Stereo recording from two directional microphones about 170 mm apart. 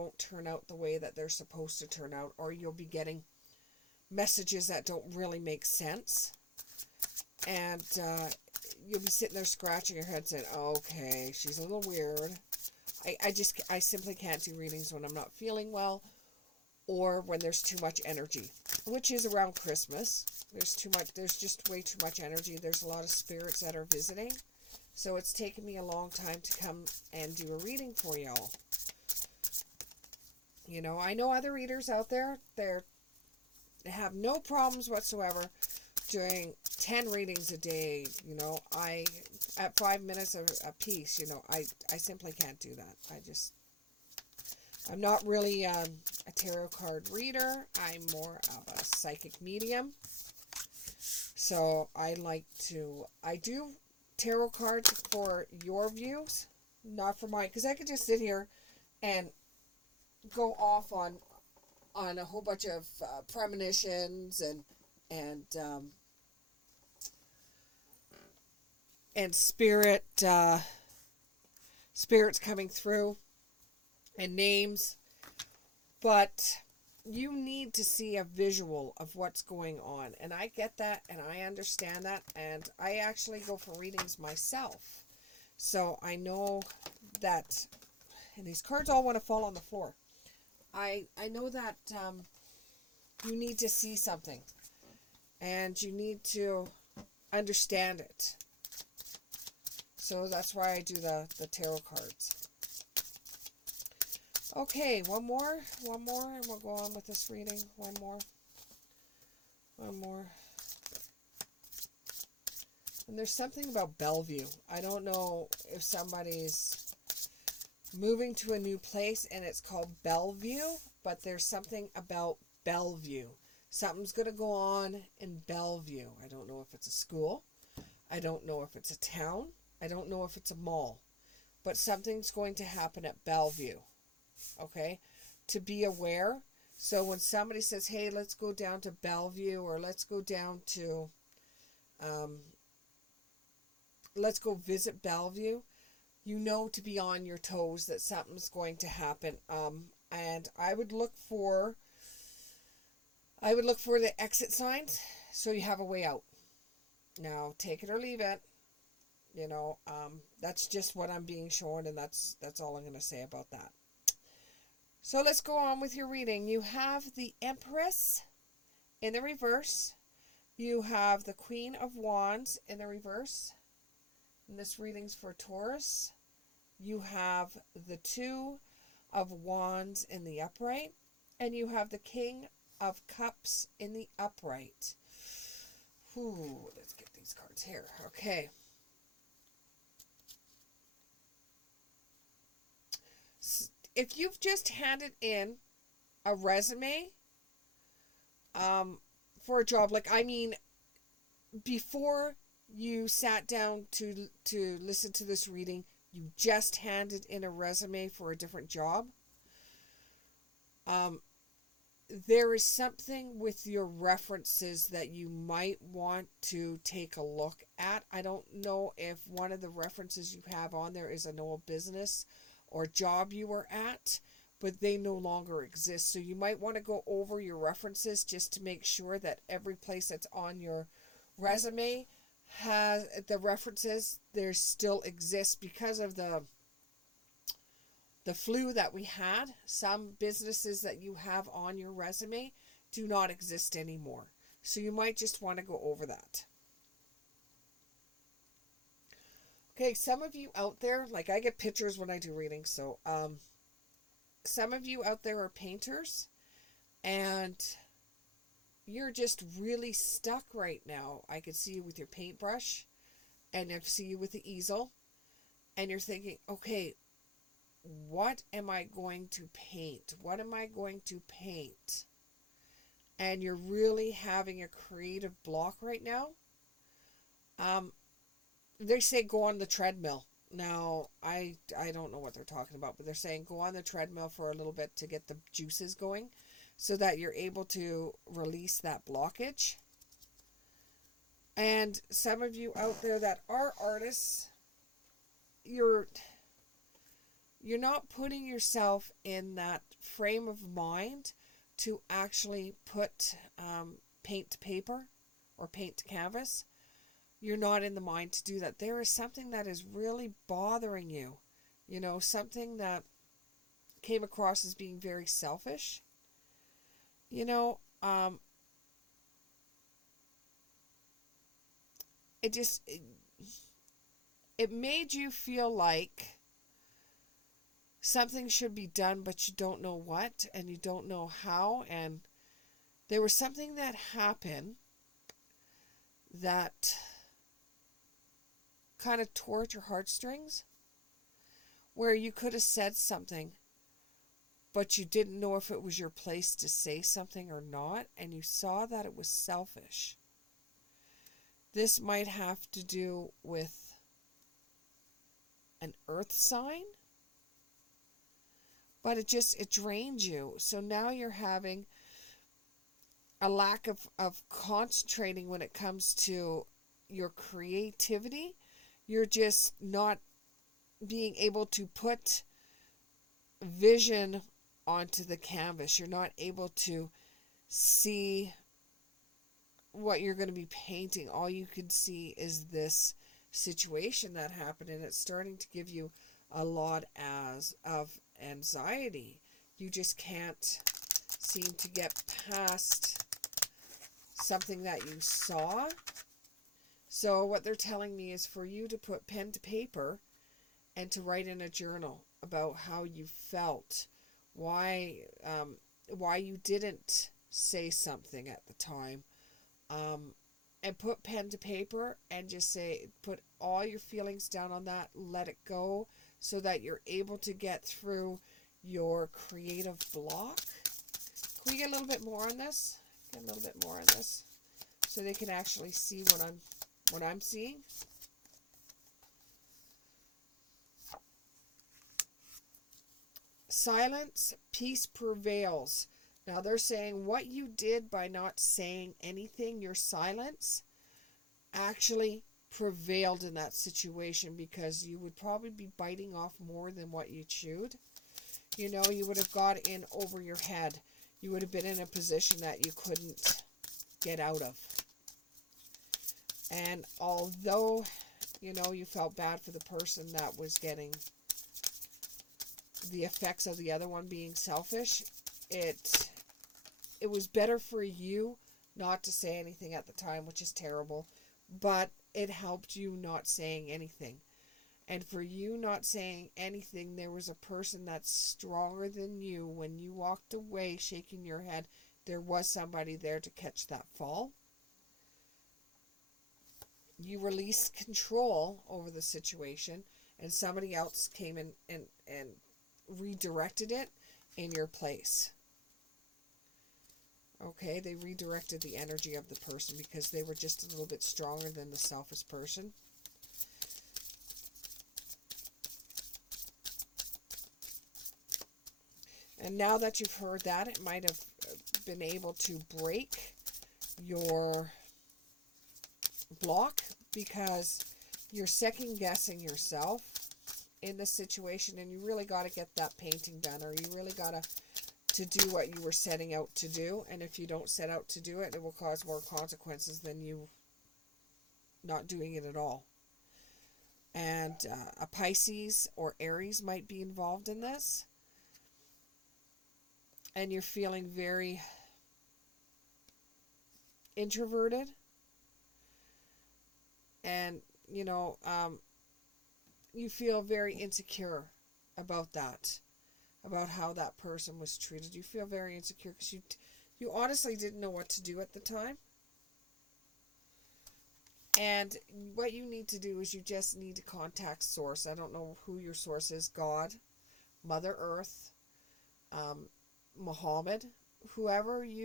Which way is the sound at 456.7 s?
40° left (ahead or behind).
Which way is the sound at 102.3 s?
20° left (ahead or behind).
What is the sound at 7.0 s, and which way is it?
Shuffling cards, 20° left (ahead or behind).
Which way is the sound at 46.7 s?
30° left (ahead or behind).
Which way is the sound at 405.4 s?
45° left (ahead or behind).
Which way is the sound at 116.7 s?
20° left (ahead or behind).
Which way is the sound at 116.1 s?
40° left (ahead or behind).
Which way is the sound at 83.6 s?
45° left (ahead or behind).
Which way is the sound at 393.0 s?
15° left (ahead or behind).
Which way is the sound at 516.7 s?
40° left (ahead or behind).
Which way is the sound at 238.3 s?
45° left (ahead or behind).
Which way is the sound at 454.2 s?
45° left (ahead or behind).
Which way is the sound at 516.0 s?
25° left (ahead or behind).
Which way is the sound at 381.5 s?
40° left (ahead or behind).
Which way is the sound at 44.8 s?
40° left (ahead or behind).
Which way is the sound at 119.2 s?
40° left (ahead or behind).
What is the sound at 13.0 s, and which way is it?
Speech, 40° left (ahead or behind).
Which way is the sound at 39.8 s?
40° left (ahead or behind).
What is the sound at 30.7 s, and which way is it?
Speech, 40° left (ahead or behind).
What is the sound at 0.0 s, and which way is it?
Speech, 45° left (ahead or behind).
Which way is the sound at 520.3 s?
25° left (ahead or behind).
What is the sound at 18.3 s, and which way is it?
Speech, 20° left (ahead or behind).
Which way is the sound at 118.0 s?
40° left (ahead or behind).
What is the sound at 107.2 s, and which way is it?
Speech, 40° left (ahead or behind).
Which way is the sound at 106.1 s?
45° left (ahead or behind).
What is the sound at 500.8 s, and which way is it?
Speech, 30° left (ahead or behind).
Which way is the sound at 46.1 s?
20° left (ahead or behind).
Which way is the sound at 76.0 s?
40° left (ahead or behind).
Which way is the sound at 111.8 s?
20° left (ahead or behind).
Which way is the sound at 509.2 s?
40° left (ahead or behind).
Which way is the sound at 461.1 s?
20° left (ahead or behind).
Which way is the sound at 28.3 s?
15° left (ahead or behind).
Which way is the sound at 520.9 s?
40° left (ahead or behind).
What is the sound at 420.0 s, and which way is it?
Speech, 25° left (ahead or behind).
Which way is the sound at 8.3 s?
20° left (ahead or behind).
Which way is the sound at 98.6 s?
25° left (ahead or behind).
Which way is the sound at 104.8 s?
40° left (ahead or behind).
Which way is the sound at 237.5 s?
45° left (ahead or behind).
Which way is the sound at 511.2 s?
20° left (ahead or behind).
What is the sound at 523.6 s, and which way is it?
Speech, 20° left (ahead or behind).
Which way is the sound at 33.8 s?
40° left (ahead or behind).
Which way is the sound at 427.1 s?
40° left (ahead or behind).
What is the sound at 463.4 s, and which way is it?
Speech, 40° left (ahead or behind).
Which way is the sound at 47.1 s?
45° left (ahead or behind).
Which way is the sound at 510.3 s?
40° left (ahead or behind).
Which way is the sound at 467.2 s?
40° left (ahead or behind).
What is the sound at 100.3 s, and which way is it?
Speech, 40° left (ahead or behind).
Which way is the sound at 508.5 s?
25° left (ahead or behind).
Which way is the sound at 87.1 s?
40° left (ahead or behind).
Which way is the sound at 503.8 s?
25° left (ahead or behind).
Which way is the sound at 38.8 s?
40° left (ahead or behind).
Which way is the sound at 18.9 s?
40° left (ahead or behind).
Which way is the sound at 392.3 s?
40° left (ahead or behind).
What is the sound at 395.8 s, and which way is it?
Typewriter, 15° left (ahead or behind).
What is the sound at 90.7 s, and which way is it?
Speech, 20° left (ahead or behind).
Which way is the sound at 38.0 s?
20° left (ahead or behind).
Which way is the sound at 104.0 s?
20° left (ahead or behind).